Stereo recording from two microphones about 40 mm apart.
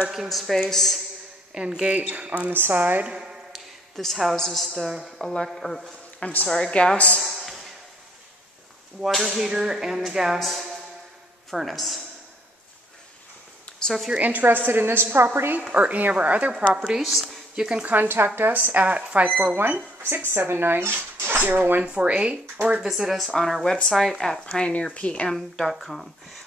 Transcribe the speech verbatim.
parking space and gate on the side. This houses the elect, or I'm sorry, gas water heater and the gas furnace. So if you're interested in this property or any of our other properties, you can contact us at five four one, six seven nine, zero one four eight or visit us on our website at pioneer p m dot com.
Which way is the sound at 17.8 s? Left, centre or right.
Right.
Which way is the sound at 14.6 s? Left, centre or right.
Right.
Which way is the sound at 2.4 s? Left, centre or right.
Right.